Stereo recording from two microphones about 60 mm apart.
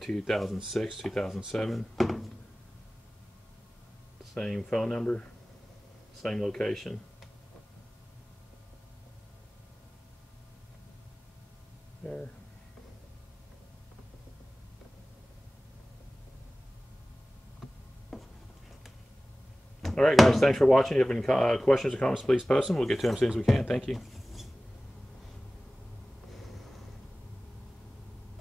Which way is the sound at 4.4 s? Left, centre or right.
Centre.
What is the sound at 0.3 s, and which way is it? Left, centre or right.
Speech, centre.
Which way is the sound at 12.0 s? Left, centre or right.
Centre.